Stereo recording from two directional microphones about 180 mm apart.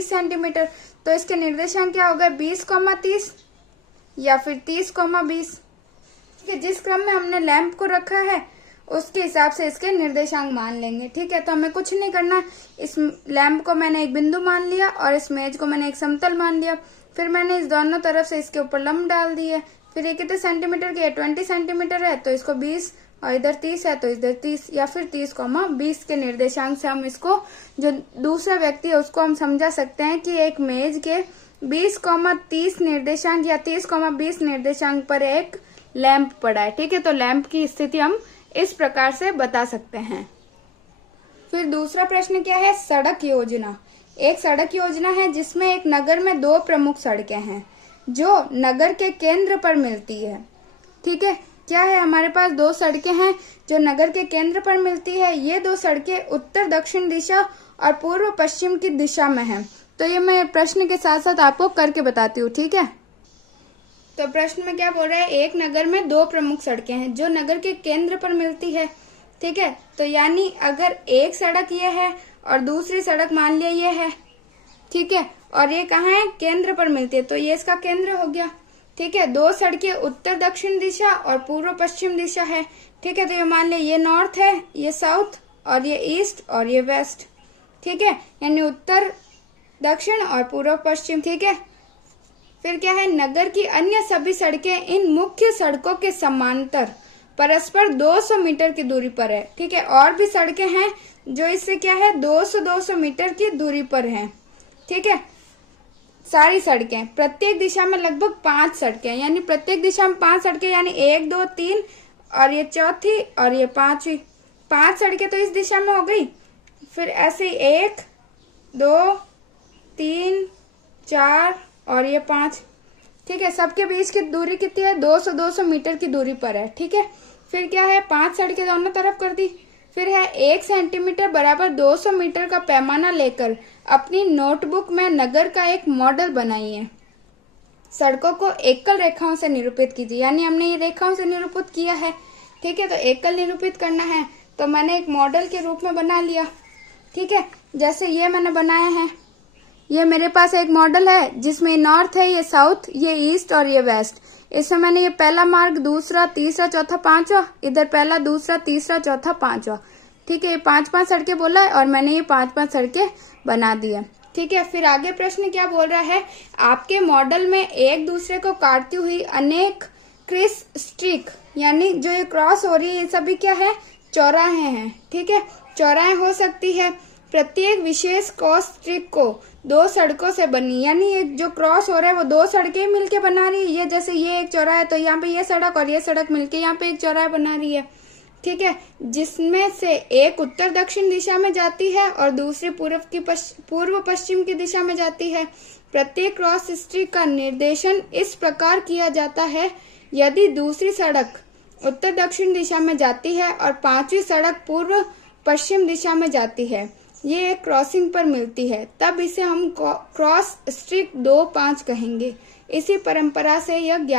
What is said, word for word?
Centimetre. तो इसके निर्देशांक क्या हो गए, बीस कॉमा तीस या फिर तीस कॉमा बीस। ठीक है, जिस क्रम में हमने लैंप को रखा है उसके हिसाब से इसके निर्देशांक मान लेंगे। ठीक है, तो हमें कुछ नहीं करना, इस लैंप को मैंने एक बिंदु मान लिया और इस मेज को मैंने एक समतल मान लिया, फिर मैंने इस दोनों तरफ से इसके ऊपर लंब डाल दिए। फिर ये कितने सेंटीमीटर की है, ट्वेंटी सेंटीमीटर है तो इसको बीस, और इधर तीस है तो इधर तीस, या फिर तीस कॉमा बीस के निर्देशांक से हम इसको, जो दूसरा व्यक्ति है उसको हम समझा सकते हैं कि एक मेज के बीस कॉमा तीस निर्देशांक या तीस कॉमा बीस निर्देशांक पर एक लैंप पड़ा है। ठीक है, तो लैंप की स्थिति हम इस प्रकार से बता सकते हैं। फिर दूसरा प्रश्न क्या है, सड़क योजना। एक सड़क योजना है जिसमें एक नगर में दो प्रमुख सड़कें हैं जो नगर के केंद्र पर मिलती है। ठीक है, क्या है, हमारे पास दो सड़कें हैं जो नगर के केंद्र पर मिलती है। ये दो सड़कें उत्तर दक्षिण दिशा और पूर्व पश्चिम की दिशा में हैं। तो ये मैं प्रश्न के साथ साथ आपको करके बताती हूँ। ठीक है, तो प्रश्न में क्या बोल रहा है, एक नगर में दो प्रमुख सड़कें हैं जो नगर के केंद्र पर मिलती है। ठीक है, तो यानी अगर एक सड़क ये है और दूसरी सड़क मान लिया ये है, ठीक है, और ये कहाँ है, केंद्र पर मिलती है, तो ये इसका केंद्र हो गया। ठीक है, दो सड़कें उत्तर दक्षिण दिशा और पूर्व पश्चिम दिशा है। ठीक है, तो ये मान लिया ये नॉर्थ है, ये साउथ, और ये ईस्ट और ये वेस्ट। ठीक है, यानी उत्तर दक्षिण और पूर्व पश्चिम। ठीक है, फिर क्या है, नगर की अन्य सभी सड़कें इन मुख्य सड़कों के समांतर परस्पर दो सौ मीटर की दूरी पर है। ठीक है, और भी सड़कें हैं जो इससे क्या है, दो सौ दो सौ मीटर की दूरी पर हैं। ठीक है, सारी सड़कें, प्रत्येक दिशा में लगभग पांच सड़कें, यानी प्रत्येक दिशा में पांच सड़कें, यानी एक दो तीन और ये चौथी और ये पांचवी, पांच सड़कें तो इस दिशा में हो गई। फिर ऐसे एक दो तीन चार और ये पांच। ठीक है, सबके बीच की दूरी कितनी है, दो सौ दो सौ मीटर की दूरी पर है। ठीक है, फिर क्या है, पांच सड़कें दोनों तरफ कर दी। फिर है, एक सेंटीमीटर बराबर दो सौ मीटर का पैमाना लेकर अपनी नोटबुक में नगर का एक मॉडल बनाइए। सड़कों को एकल रेखाओं से निरूपित कीजिए, यानी हमने ये रेखाओं से निरूपित किया है। ठीक है, तो एकल निरूपित करना है तो मैंने एक मॉडल के रूप में बना लिया। ठीक है, जैसे ये मैंने बनाया है, ये मेरे पास एक मॉडल है जिसमें नॉर्थ है, ये साउथ, ये ईस्ट और ये वेस्ट। इसमें मैंने ये पहला मार्ग, दूसरा, तीसरा, चौथा, पांचवा, इधर पहला, दूसरा, तीसरा, चौथा, पांचवा। ठीक है, ये पांच पांच सड़कें बोला है और मैंने ये पांच पांच सड़कें बना दी है। ठीक है, फिर आगे प्रश्न क्या बोल रहा है, आपके मॉडल में एक दूसरे को काटती हुई अनेक क्रिस स्ट्रिक, यानी जो ये क्रॉस हो रही है, ये सभी क्या है, चौराहे हैं। ठीक है, चौराहे हो सकती है। प्रत्येक विशेष क्रॉस स्ट्रिक को दो सड़कों से बनी, यानी ये जो क्रॉस हो रहा है वो दो सड़कें मिलके बना रही है। ये जैसे ये एक चौराहा है तो यहाँ पे ये सड़क और ये सड़क मिलके यहाँ पे एक चौराहा बना रही है। ठीक है, जिसमें से एक उत्तर दक्षिण दिशा में जाती है और दूसरी पूर्व की पूर्व पश्चिम की दिशा में जाती है। प्रत्येक क्रॉस स्ट्रिक का निर्देशन इस प्रकार किया जाता है, यदि दूसरी सड़क उत्तर दक्षिण दिशा में जाती है और पांचवी सड़क पूर्व पश्चिम दिशा में जाती है, ये एक क्रॉसिंग पर मिलती है, तब इसे हम क्रॉस स्ट्रिक दो पांच कहेंगे। इसी परंपरा से यह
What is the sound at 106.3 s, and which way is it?
A woman's voice, 25° right (ahead or behind).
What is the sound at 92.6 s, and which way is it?
A woman's voice, 40° right (ahead or behind).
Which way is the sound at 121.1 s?
30° right (ahead or behind).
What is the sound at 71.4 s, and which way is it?
A woman's voice, 30° right (ahead or behind).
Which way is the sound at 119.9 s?
35° right (ahead or behind).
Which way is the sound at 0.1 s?
20° right (ahead or behind).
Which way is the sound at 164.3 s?
30° right (ahead or behind).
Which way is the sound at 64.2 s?
40° right (ahead or behind).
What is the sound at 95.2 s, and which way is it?
A woman's voice, 35° right (ahead or behind).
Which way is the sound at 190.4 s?
35° right (ahead or behind).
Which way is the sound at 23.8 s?
20° right (ahead or behind).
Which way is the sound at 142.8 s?
35° right (ahead or behind).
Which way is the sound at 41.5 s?
25° right (ahead or behind).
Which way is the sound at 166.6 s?
35° right (ahead or behind).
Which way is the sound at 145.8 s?
25° right (ahead or behind).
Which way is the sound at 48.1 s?
25° right (ahead or behind).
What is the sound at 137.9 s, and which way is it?
A child's voice, 35° right (ahead or behind).